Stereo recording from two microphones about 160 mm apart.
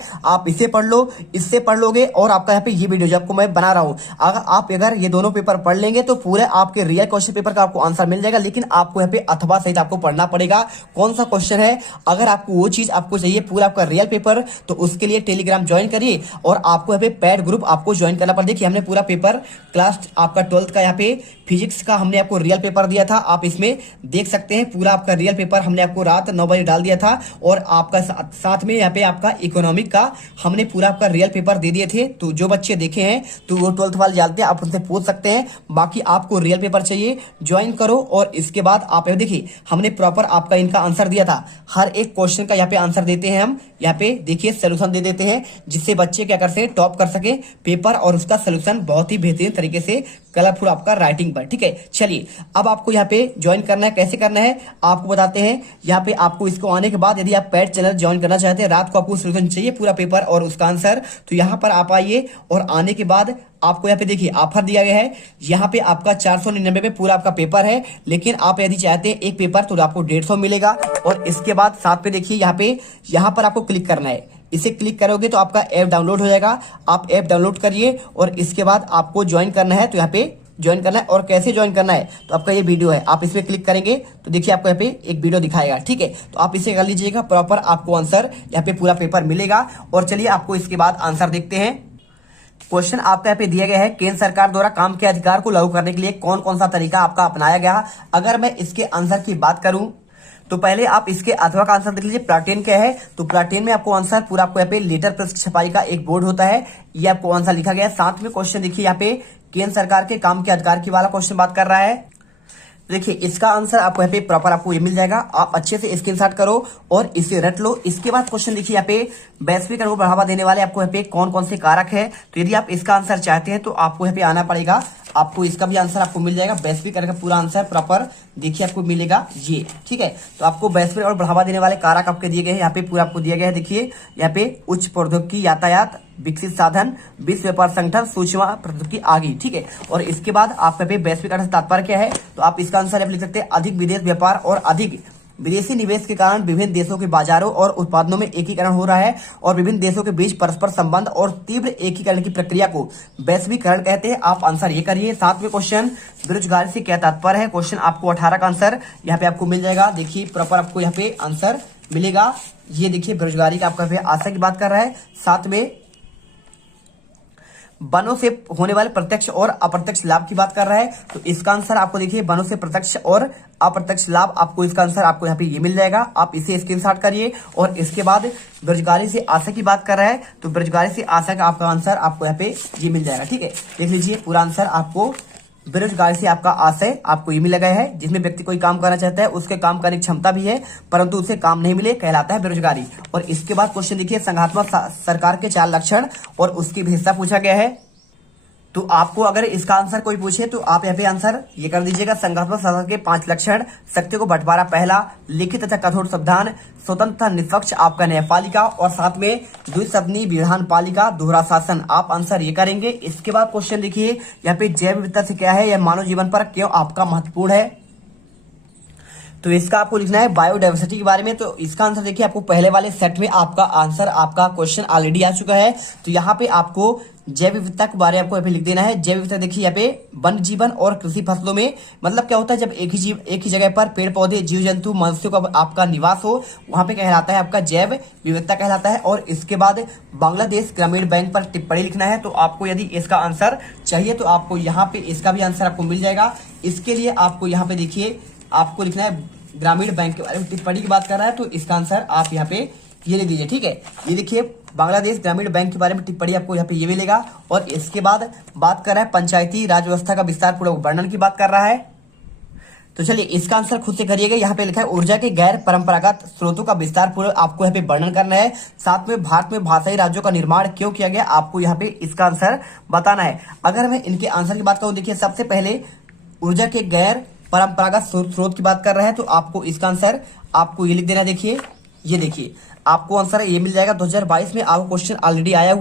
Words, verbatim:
आप इसे पढ़ लो, इससे पढ़ लोगे और आपका यहाँ पे ये वीडियो जो आपको मैं बना रहा हूँ, अगर आप अगर ये दोनों पेपर पढ़ लेंगे तो पूरे आपके रियल क्वेश्चन पेपर का आपको आंसर मिल जाएगा। लेकिन आपको यहाँ पे अथवा सहित आपको पढ़ना पड़ेगा। कौन सा क्वेश्चन है, अगर आपको वो चीज आपको चाहिए पूरा आपका रियल पेपर, तो उसके लिए टेलीग्राम ज्वाइन करिए और आपको यहाँ पे पैड ग्रुप आपको ज्वाइन करना पड़ेगा। देखिए हमने पूरा पेपर क्लास आपका ट्वेल्थ का यहाँ पे फिजिक्स का हमने आपको रियल पेपर दिया था, आप इसमें देख सकते हैं पूरा आपका रियल पेपर हमने आपको रात नौ बजे डाल दिया था और आपका साथ में यहाँ पे आपका इकोनॉमिक का हमने पूरा आपका रियल पेपर दे दिए थे। तो जो बच्चे देखे हैं तो वो ट्वेल्थ वाले जानते हैं, आप उनसे पूछ सकते हैं। बाकी आपको रियल पेपर चाहिए, ज्वाइन करो और इसके बाद आप देखिए हमने प्रॉपर आपका इनका आंसर दिया था। हर एक क्वेश्चन का यहाँ पे आंसर देते हैं हम, यहाँ पे देखिए सोल्यूशन दे देते हैं, जिससे बच्चे क्या कर सके, टॉप कर सके पेपर और उसका सोल्यूशन बहुत ही बेहतरीन तरीके से कलरफुल आपका राइटिंग पर। ठीक है, चलिए अब आपको यहाँ पे ज्वाइन करना है। कैसे करना है आपको बताते हैं। यहाँ पे आपको इसको आने के बाद यदि आप पैड चैनल ज्वाइन करना चाहते हैं, रात को आपको सोल्यूशन चाहिए पूरा पेपर और उसका आंसर, तो यहाँ पर आप आइए और आने के बाद आपको यहाँ पे देखिए ऑफर दिया गया है। यहाँ पे आपका चार सौ निन्यानवे में पूरा आपका पेपर है, लेकिन आप यदि चाहते हैं एक पेपर तो आपको डेढ़ सौ मिलेगा। और इसके बाद साथ पे देखिए यहाँ पे यहाँ पर आपको क्लिक करना है, इसे क्लिक करोगे तो आपका ऐप डाउनलोड हो जाएगा। आप ऐप डाउनलोड करिए और इसके बाद आपको ज्वाइन करना है, तो यहाँ पे ज्वाइन करना है। और कैसे ज्वाइन करना है, तो आपका ये वीडियो है, आप इसमें क्लिक करेंगे तो देखिए आपको यहाँ पे एक वीडियो दिखाएगा। ठीक है, तो आप इसे कर लीजिएगा, प्रॉपर आपको आंसर यहाँ पे पूरा पेपर मिलेगा। और चलिए आपको इसके बाद आंसर देखते हैं। क्वेश्चन आपका यहाँ पे दिया गया है, केंद्र सरकार द्वारा काम के अधिकार को लागू करने के लिए कौन कौन सा तरीका आपका अपनाया गया। अगर मैं इसके आंसर की बात करूं तो पहले आप इसके अथवा का आंसर देख लीजिए। प्लाटेन क्या है, तो प्लाटेन में आपको आंसर पूरा आपको यहाँ पे लेटर प्रेस की छपाई का एक बोर्ड होता है, ये आपको आंसर लिखा गया है। साथ में क्वेश्चन देखिए यहाँ पे केंद्र सरकार के काम के अधिकार की वाला क्वेश्चन बात कर रहा है। देखिए इसका आंसर आपको यहाँ पे प्रॉपर आपको ये मिल जाएगा, आप अच्छे से स्क्रीनशॉट करो और इसे रट लो। इसके बाद क्वेश्चन देखिए यहाँ पे वैश्वीकरण को बढ़ावा देने वाले आपको यहाँ पे कौन कौन से कारक है। तो यदि आप इसका आंसर चाहते हैं तो आपको यहाँ पे आना पड़ेगा, आपको इसका भी आंसर आपको मिल जाएगा। वैश्वीकरण का पूरा आंसर प्रॉपर देखिए आपको मिलेगा ये। ठीक है, तो आपको वैश्वीकरण और बढ़ावा देने वाले कारक आपके दिए गए हैं, यहाँ पे पूरा आपको दिया गया है। देखिए यहाँ पे उच्च प्रौद्योगिकी, यातायात, विकसित साधन, विश्व व्यापार संगठन, सूचना प्रौद्योगिकी आगे। ठीक है, और इसके बाद आपका पे वैश्वीकरण से तात्पर्य क्या है, तो आप इसका आंसर आप लिख सकते हैं अधिक विदेश व्यापार और अधिक विदेशी निवेश के कारण विभिन्न देशों के बाजारों और उत्पादनों में एकीकरण हो रहा है और विभिन्न देशों के बीच परस्पर संबंध और तीव्र एकीकरण की प्रक्रिया को वैश्वीकरण कहते हैं। आप आंसर ये करिए। साथ में क्वेश्चन बेरोजगारी से क्या तात्पर्य है, क्वेश्चन आपको अठारह का आंसर यहाँ पे आपको मिल जाएगा। देखिए प्रॉपर आपको यहाँ पे आंसर मिलेगा। ये देखिए बेरोजगारी का आपका आशा की बात कर रहा है। साथ में वनों से होने वाले प्रत्यक्ष और अप्रत्यक्ष लाभ की बात कर रहा है, तो इसका आंसर आपको देखिए वनों से प्रत्यक्ष और अप्रत्यक्ष लाभ, आपको इसका आंसर आपको यहाँ पे ये मिल जाएगा। आप इसे स्क्रीनशॉट करिए। और इसके बाद बेरोजगारी से आशा की बात कर रहा है, तो बेरोजगारी से आशा का आपका आंसर आपको यहाँ पे ये मिल जाएगा। ठीक है, देख लीजिए पूरा आंसर आपको बेरोजगारी से आपका आशय आपको ये मिल गया है, जिसमें व्यक्ति कोई काम करना चाहता है, उसके काम करने की क्षमता भी है परंतु उसे काम नहीं मिले, कहलाता है बेरोजगारी। और इसके बाद क्वेश्चन देखिए संघात्मक सरकार के चार लक्षण और उसकी विशेषता पूछा गया है। तो आपको अगर इसका आंसर कोई पूछे तो आप यहाँ पे आंसर ये कर दीजिएगा। संघात्मक सरकार के पांच लक्षण, सत्य को बंटवारा पहला, लिखित तथा कठोर संविधान, स्वतंत्र निष्पक्ष आपका न्यायपालिका और साथ में द्विसदनीय विधान पालिका, दोहरा शासन। आप आंसर ये करेंगे। इसके बाद क्वेश्चन देखिए यहाँ पे जैव विविधता से क्या है, यह मानव जीवन पर क्यों आपका महत्वपूर्ण है। तो इसका आपको लिखना है बायोडाइवर्सिटी के बारे में। तो इसका आंसर देखिए आपको पहले वाले सेट में आपका आंसर आपका क्वेश्चन ऑलरेडी आ चुका है। तो यहाँ पे आपको जैव विविधता के बारे में आपको लिख देना है। जैव विविधता देखिए यहाँ पे वन्य जीवन और कृषि फसलों में मतलब क्या होता है, जब एक ही जीव एक ही जगह पर पेड़ पौधे जीव जंतु मनुष्यों का आपका निवास हो, वहां पे कहलाता है आपका जैव विविधता कहलाता है। और इसके बाद बांग्लादेश ग्रामीण बैंक पर टिप्पणी लिखना है। तो आपको यदि इसका आंसर चाहिए तो आपको यहाँ पे इसका भी आंसर आपको मिल जाएगा। इसके लिए आपको यहाँ पे देखिए आपको लिखना है ग्रामीण बैंक के बारे में टिप्पणी की बात कर रहा है, तो इसका आंसर आप यहाँ पे ये ले दीजिए। ठीक है, ये देखिए बांग्लादेश ग्रामीण बैंक के बारे में टिप्पणी आपको यहाँ पे ये मिलेगा। और इसके बाद बात कर रहा है पंचायती राज व्यवस्था का विस्तार पूर्वक वर्णन की बात कर रहा है। तो चलिए इसका आंसर खुद से करिएगा। यहाँ पे लिखा है ऊर्जा के गैर परंपरागत स्रोतों का विस्तार पूर्वक आपको यहाँ पे वर्णन करना है। साथ में भारत में भाषाई राज्यों का निर्माण क्यों किया गया, आपको यहाँ पे इसका आंसर बताना है। अगर मैं इनके आंसर की बात करूं, देखिए सबसे पहले ऊर्जा के गैर परंपरागत स्रोत की बात कर रहा है, तो आपको इसका आंसर आपको ये लिख देना। देखिए ये देखिए आपको आंसर ये मिल जाएगा। दो हज़ार बाईस में आपको क्वेश्चन ऑलरेडी आया हुआ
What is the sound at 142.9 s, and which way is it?
Speech, 15° right (ahead or behind).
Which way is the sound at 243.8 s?
25° right (ahead or behind).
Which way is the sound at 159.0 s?
15° right (ahead or behind).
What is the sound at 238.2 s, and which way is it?
Speech, 25° right (ahead or behind).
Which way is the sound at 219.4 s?
15° right (ahead or behind).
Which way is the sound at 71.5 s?
10° right (ahead or behind).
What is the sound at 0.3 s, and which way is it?
Speech, 25° right (ahead or behind).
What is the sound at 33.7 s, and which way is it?
Speech, 20° right (ahead or behind).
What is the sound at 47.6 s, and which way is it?
Speech, 40° right (ahead or behind).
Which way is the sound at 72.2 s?
25° right (ahead or behind).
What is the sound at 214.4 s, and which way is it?
Speech, 15° right (ahead or behind).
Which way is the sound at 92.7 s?
10° right (ahead or behind).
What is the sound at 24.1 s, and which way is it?
Speech, 40° right (ahead or behind).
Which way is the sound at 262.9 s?
25° right (ahead or behind).